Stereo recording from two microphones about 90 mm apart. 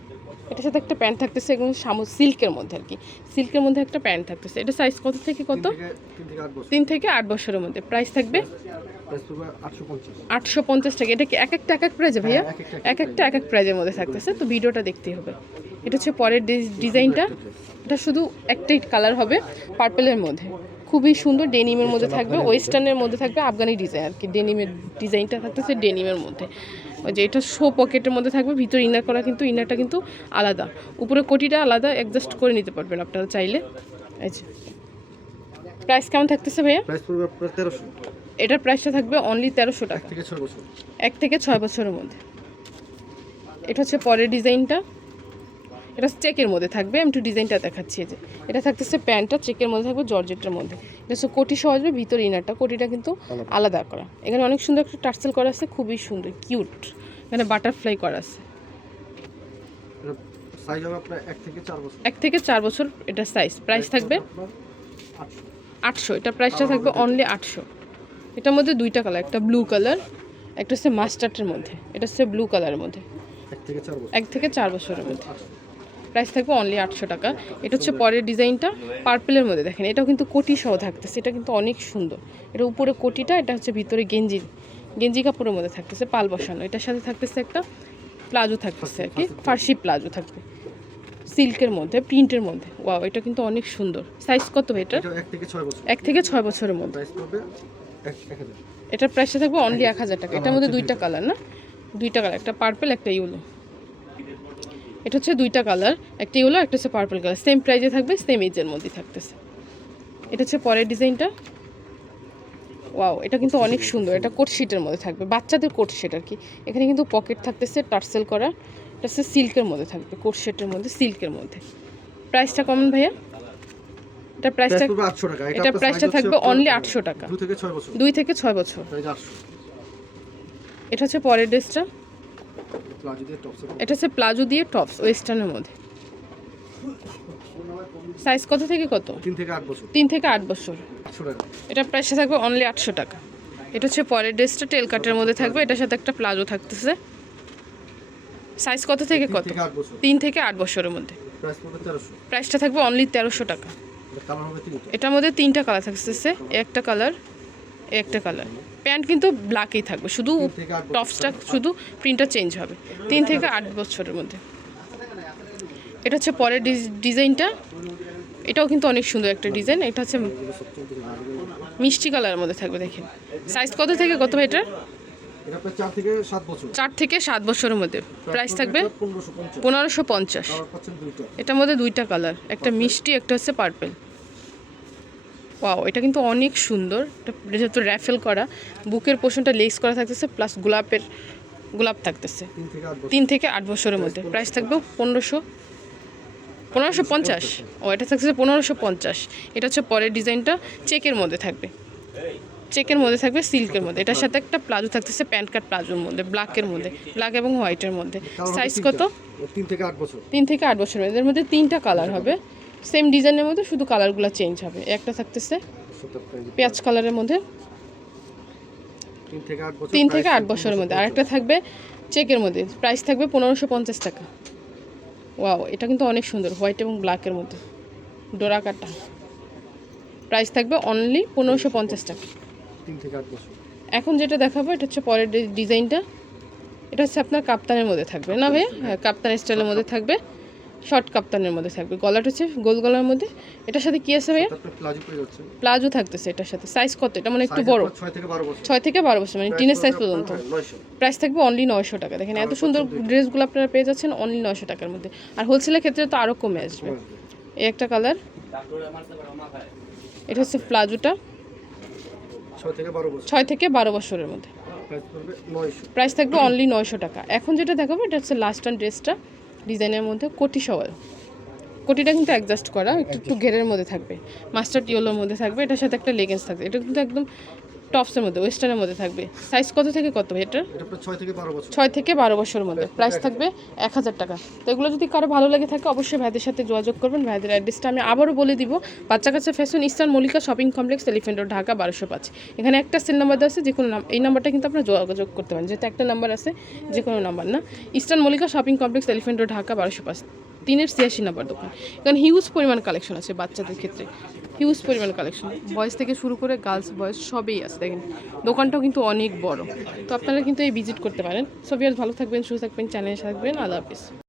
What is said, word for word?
এটার সাথে একটা প্যান্ট থাকতেছে এবং শামু সিল্কের মধ্যে আর কি, সিল্কের মধ্যে একটা প্যান্ট থাকতেছে। এটা সাইজ কত থেকে কত? তিন থেকে আট বছরের মধ্যে। প্রাইস থাকবে আটশো পঞ্চাশ টাকা। এটা কি এক একটা এক এক প্রাইজে ভাইয়া? এক একটা এক এক প্রাইজের মধ্যে থাকতেছে, তো ভিডিওটা দেখতেই হবে। এটা হচ্ছে পরের ডিজাইনটা, এটা শুধু একটাই কালার হবে পার্পলের মধ্যে, খুবই সুন্দর ডেনিমের মধ্যে থাকবে, ওয়েস্টার্নের মধ্যে থাকবে, আফগানি ডিজাইন আর কি। ডেনিমের ডিজাইনটা থাকতেছে ডেনিমের মধ্যে, ওই যে এটা শো পকেটের মধ্যে থাকবে, ভিতরে ইনার করা, কিন্তু ইনারটা কিন্তু আলাদা, উপরে কোটিটা আলাদা, অ্যাডজাস্ট করে নিতে পারবেন আপনারা চাইলে। আচ্ছা, প্রাইস কেমন থাকতেছে ভাইয়া? তেরোশো। এটার প্রাইসটা থাকবে অনলি তেরোশো টাকা, এক থেকে ছয় বছরের মধ্যে। এটা হচ্ছে পরের ডিজাইনটা, এটা চেকের মধ্যে থাকবে, আমি একটু ডিজাইনটা দেখাচ্ছি। যে এটা থাকতেছে প্যান্টটা চেকের মধ্যে থাকবে, জর্জেটের মধ্যে। এটা হচ্ছে কোটি সহ আসবে, ভিতরে ইনারটা, কোটিটা কিন্তু আলাদা করা। এখানে অনেক সুন্দর একটা টার্সেল করা আছে, খুবই সুন্দর কিউট, এখানে বাটারফ্লাই করা আছে। এক থেকে চার বছর এটা সাইজ। প্রাইস থাকবে আটশো। এটা প্রাইসটা থাকবে অনলি আটশো। এটার মধ্যে দুইটা কালার, একটা ব্লু কালার, একটা হচ্ছে মাস্টার্ডের মধ্যে। এটা হচ্ছে ব্লু কালারের মধ্যে, এক থেকে চার বছরের মধ্যে। প্রাইস থাকবে অনলি আটশো টাকা। এটা হচ্ছে পরের ডিজাইনটা পার্পলের মধ্যে, দেখেন এটাও কিন্তু কোটি সহ থাকতেছে, এটা কিন্তু অনেক সুন্দর। এটা উপরে কোটিটা, এটা হচ্ছে ভিতরে গেঞ্জি, গেঞ্জি কাপড়ের মধ্যে থাকতেছে, পাল বসানো। এটার সাথে থাকতেছে একটা প্লাজো থাকতেছে আর কি, ফার্সি প্লাজো থাকবে সিল্কের মধ্যে, প্রিন্টের মধ্যে। ওয়াও, এটা কিন্তু অনেক সুন্দর। সাইজ কত এটা? এক থেকে ছয় বছরের মধ্যে। এটার প্রাইসটা থাকবে অনলি এক হাজার টাকা। এটার মধ্যে দুইটা কালার না, দুইটা কালার, একটা পার্পল একটা ইয়েলো। এটা হচ্ছে দুইটা কালার, একটা ইয়েলো একটা হচ্ছে পার্পল কালার, সেম প্রাইজে থাকবে, সেম এজের মধ্যে থাকতেছে। এটা হচ্ছে পরের ডিজাইনটা। ওয়াও, এটা কিন্তু অনেক সুন্দর, এটা কোট শিটের মধ্যে থাকবে, বাচ্চাদের কোট শিট আর কি। এখানে কিন্তু পকেট থাকতেছে টার্সেল করা, এটা হচ্ছে সিল্কের মধ্যে থাকবে, কোট শিটের মধ্যে, সিল্কের মধ্যে। প্রাইসটা কেমন ভাইয়া? এটা প্রাইসটা আটশো টাকা। এটা প্রাইসটা থাকবে অনলি আটশো টাকা, দুই থেকে ছয় বছর। এটা হচ্ছে পরের ড্রেসটা, এটা হচ্ছে প্লাজো দিয়ে টপস, ওয়েস্টার্নের মধ্যে। সাইজ কত থেকে কত? তিন থেকে আট বছর। তিন থেকে আট বছর। এটা প্রাইসটা থাকবে অনলি আটশো টাকা। এটা হচ্ছে পরের ড্রেসটা, টেল কাটের মধ্যে থাকবে, এটার সাথে একটা প্লাজো থাকতেছে। সাইজ কত থেকে কত? তিন থেকে আট বছরের মধ্যে। প্রাইসটা থাকবে অনলি তেরোশো টাকা। এটার মধ্যে তিনটা কালার থাকতেছে, একটা কালার, একটা কালার, প্যান্ট কিন্তু ব্ল্যাকই থাকবে, শুধু টপসটা শুধু প্রিন্টটা চেঞ্জ হবে। তিন থেকে আট বছরের মধ্যে। এটা হচ্ছে পরের ডিজাইনটা, এটাও কিন্তু অনেক সুন্দর একটা ডিজাইন। এটা হচ্ছে মিষ্টি কালারের মধ্যে থাকবে, দেখেন সাইজ কত থেকে কত ভাই এটার? চার থেকে সাত বছরের মধ্যে। প্রাইস থাকবে পনেরোশো পঞ্চাশ। এটার মধ্যে দুইটা কালার, একটা মিষ্টি একটা হচ্ছে পার্পেল। ওয়াও, এটা কিন্তু অনেক সুন্দর। এটা যেহেতু র্যাফেল করা, বুকের পোর্শনটা লেস করা থাকতেছে, প্লাস গোলাপের গোলাপ থাকতেছে। তিন থেকে আট বছরের মধ্যে। প্রাইস থাকবে পনেরোশো পনেরোশো পঞ্চাশ। ও এটা থাকতেছে পনেরোশো পঞ্চাশ। এটা হচ্ছে পরের ডিজাইনটা, চেকের মধ্যে থাকবে, চেকের মধ্যে থাকবে সিল্কের মধ্যে। এটার সাথে একটা প্লাজো থাকতেছে, প্যান্ট কাট প্লাজোর মধ্যে, ব্ল্যাকের মধ্যে, ব্ল্যাক এবং হোয়াইটের মধ্যে। সাইজ কত? তিন থেকে আট বছর। তিন থেকে আট বছর। এদের মধ্যে তিনটা কালার হবে, সেম ডিজাইনের মধ্যে, শুধু কালারগুলো চেঞ্জ হবে। একটা থাকতেছে পেঁয়াজ কালারের মধ্যে, তিন থেকে আট বছরের মধ্যে। আর একটা থাকবে চেকের মধ্যে, প্রাইস থাকবে পনেরোশো পঞ্চাশ টাকা। ওয়াও, এটা কিন্তু অনেক সুন্দর, হোয়াইট এবং ব্ল্যাকের মধ্যে, ডোরা কাটা। প্রাইস থাকবে অনলি পনেরোশো পঞ্চাশ টাকা। এখন যেটা দেখাবো এটা হচ্ছে পরের ডিজাইনটা। এটা হচ্ছে আপনার কাপ্তানের মধ্যে থাকবে না ভাই? হ্যাঁ, কাপ্তান স্টাইলের মধ্যে থাকবে, শর্ট কাপ্তানের মধ্যে থাকবে। গলাটা হচ্ছে গোল গলার মধ্যে। এটার সাথে কি আছে ভাইয়া? প্লাজো থাকতেছে এটার সাথে। সাইজ কত? এটা মানে একটু বড়, ছয় থেকে বারো বছর, মানে টিনের সাইজ পর্যন্ত। প্রাইস থাকবে অনলি নয়শো টাকা। দেখেন এত সুন্দর ড্রেসগুলো আপনারা পেয়ে যাচ্ছেন অনলি নয়শো টাকার মধ্যে। আর হোলসেলের ক্ষেত্রে তো আরও কমে আসবে। এই একটা কালার, এটা হচ্ছে প্লাজোটা, ছয় থেকে বারো বছরের মধ্যে। প্রাইস থাকবে অনলি নয়শো টাকা। এখন যেটা দেখাবো এটা হচ্ছে লাস্ট টান ড্রেসটা, ডিজাইনের মধ্যে কোটি সওয়াল। কোটিটা কিন্তু অ্যাডজাস্ট করা, একটু একটু ঘেরের মধ্যে থাকবে, মাস্টার্ড ইয়েলোর মধ্যে থাকবে। এটার সাথে একটা লেগিংস থাকবে। এটা কিন্তু একদম টপসের মধ্যে, ওয়েস্টার্নের মধ্যে থাকবে। সাইজ কত থেকে কত ভাই এটা? ছয় থেকে বারো বছরের মধ্যে। প্রাইস থাকবে এক হাজার টাকা। তো এগুলো যদি কারো ভালো লাগে থাকে অবশ্যই ভাইদের সাথে যোগাযোগ করবেন। ভাইদের অ্যাড্রেসটা আমি আবারও বলে দিব, বাচ্চা কাচ্চা fashion, eastern Mallika shopping complex, elephant road, Dhaka বারোশো পাঁচ। এখানে একটা সেল নাম্বার দেওয়া আছে, যে কোনো নাম, এই নাম্বারটা কিন্তু আপনারা যোগাযোগ করতে পারেন, যেহেতু একটা নাম্বার আছে, যে কোনো নাম্বার না। Eastern Mallika shopping complex, elephant road, Dhaka বারোশো পাঁচ, তিনের ছিয়াশি নাম্বার দোকান। এখানে হিউজ পরিমাণ কালেকশন আছে বাচ্চাদের ক্ষেত্রে, হিউজ পরিমাণ কালেকশন, বয়েজ থেকে শুরু করে গার্লস বয়েজ সবই আছে। দেখেন দোকানটাও কিন্তু অনেক বড়, তো আপনারা কিন্তু এই ভিজিট করতে পারেন। সবাই ভালো থাকবেন, সুস্থ থাকবেন, চ্যানেলে থাকবেন। আল্লাহ হাফিজ।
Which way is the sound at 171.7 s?
15° left (ahead or behind).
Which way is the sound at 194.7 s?
35° left (ahead or behind).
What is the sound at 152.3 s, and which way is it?
Speech, 20° left (ahead or behind).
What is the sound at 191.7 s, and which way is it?
Speech, 5° left (ahead or behind).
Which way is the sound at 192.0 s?
20° left (ahead or behind).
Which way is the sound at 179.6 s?
25° left (ahead or behind).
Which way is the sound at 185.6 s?
20° left (ahead or behind).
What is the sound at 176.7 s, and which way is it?
Speech, 10° left (ahead or behind).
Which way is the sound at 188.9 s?
45° left (ahead or behind).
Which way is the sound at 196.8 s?
15° left (ahead or behind).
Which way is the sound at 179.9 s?
40° left (ahead or behind).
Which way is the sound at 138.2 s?
20° left (ahead or behind).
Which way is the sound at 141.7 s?
10° left (ahead or behind).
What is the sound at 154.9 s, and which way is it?
Speech, 25° left (ahead or behind).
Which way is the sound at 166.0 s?
15° left (ahead or behind).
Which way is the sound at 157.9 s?
20° left (ahead or behind).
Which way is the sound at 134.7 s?
30° left (ahead or behind).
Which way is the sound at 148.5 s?
15° left (ahead or behind).